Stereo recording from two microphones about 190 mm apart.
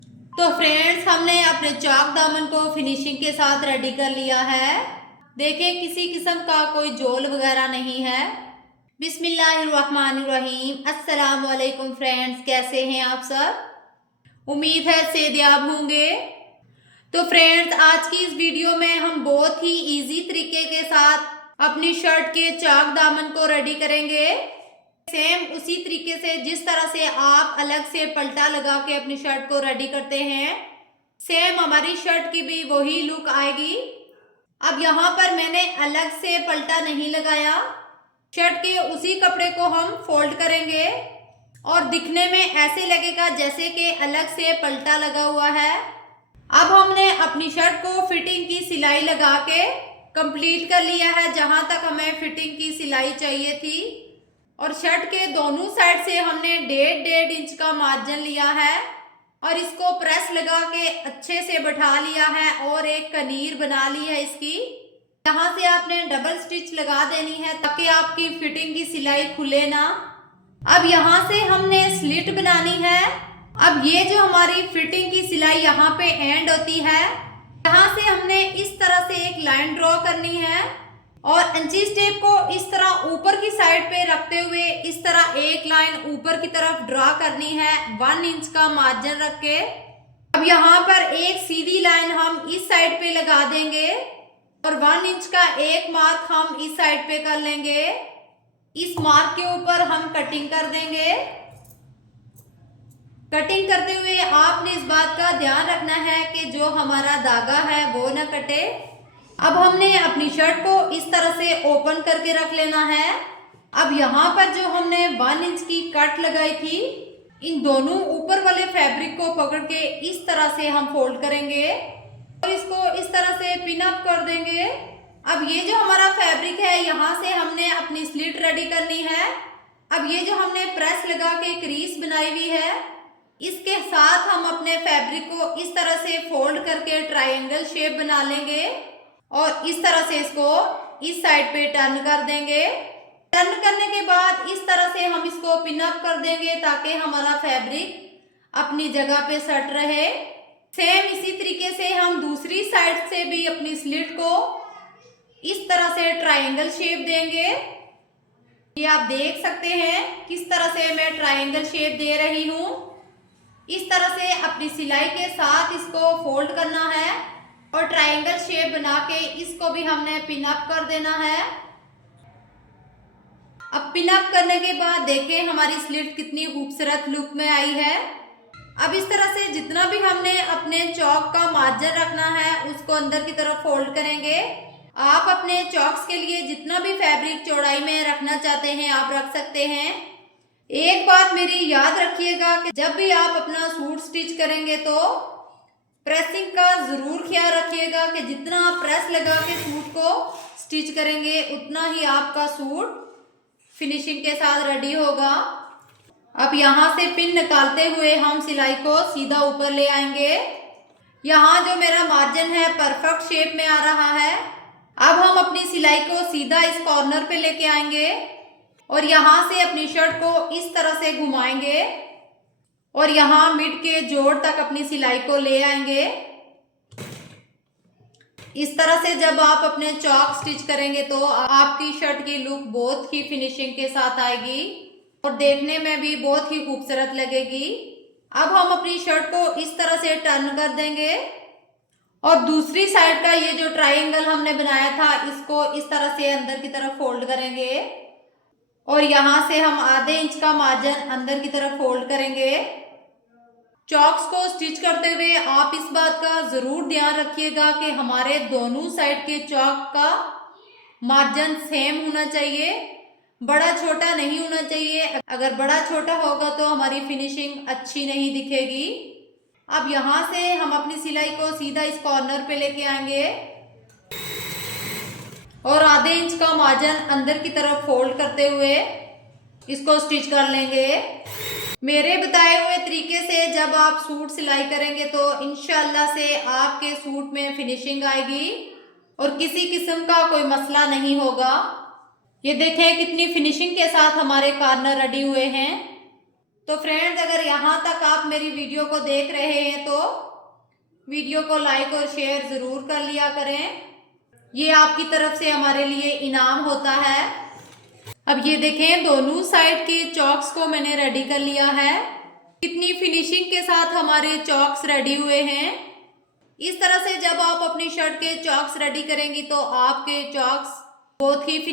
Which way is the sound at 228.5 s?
40° left (ahead or behind).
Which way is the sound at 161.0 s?
40° left (ahead or behind).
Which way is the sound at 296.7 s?
40° left (ahead or behind).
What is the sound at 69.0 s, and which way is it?
A woman's voice, 40° left (ahead or behind).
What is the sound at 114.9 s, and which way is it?
A woman's voice, 40° left (ahead or behind).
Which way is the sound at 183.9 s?
45° left (ahead or behind).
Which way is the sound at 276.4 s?
45° left (ahead or behind).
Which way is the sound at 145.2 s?
40° left (ahead or behind).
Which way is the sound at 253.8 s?
45° left (ahead or behind).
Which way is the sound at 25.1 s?
40° left (ahead or behind).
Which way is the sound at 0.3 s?
35° left (ahead or behind).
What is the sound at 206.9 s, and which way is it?
A woman's voice, 40° left (ahead or behind).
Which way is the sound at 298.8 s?
40° left (ahead or behind).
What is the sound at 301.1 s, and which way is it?
A woman's voice, 40° left (ahead or behind).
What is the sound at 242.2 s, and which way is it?
A woman's voice, 35° left (ahead or behind).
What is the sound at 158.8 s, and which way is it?
A woman's voice, 35° left (ahead or behind).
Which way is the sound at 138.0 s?
45° left (ahead or behind).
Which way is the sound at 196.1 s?
45° left (ahead or behind).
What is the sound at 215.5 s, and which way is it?
A woman's voice, 40° left (ahead or behind).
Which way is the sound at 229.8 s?
45° left (ahead or behind).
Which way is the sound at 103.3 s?
40° left (ahead or behind).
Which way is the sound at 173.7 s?
40° left (ahead or behind).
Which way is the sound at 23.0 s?
40° left (ahead or behind).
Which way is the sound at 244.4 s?
40° left (ahead or behind).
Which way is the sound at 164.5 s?
40° left (ahead or behind).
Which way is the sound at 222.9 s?
40° left (ahead or behind).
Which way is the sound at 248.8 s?
35° left (ahead or behind).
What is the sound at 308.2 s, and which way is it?
A woman's voice, 40° left (ahead or behind).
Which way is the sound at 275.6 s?
40° left (ahead or behind).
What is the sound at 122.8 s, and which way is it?
A woman's voice, 40° left (ahead or behind).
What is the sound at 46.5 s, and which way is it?
A woman's voice, 35° left (ahead or behind).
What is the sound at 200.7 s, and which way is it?
A woman's voice, 40° left (ahead or behind).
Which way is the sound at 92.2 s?
45° left (ahead or behind).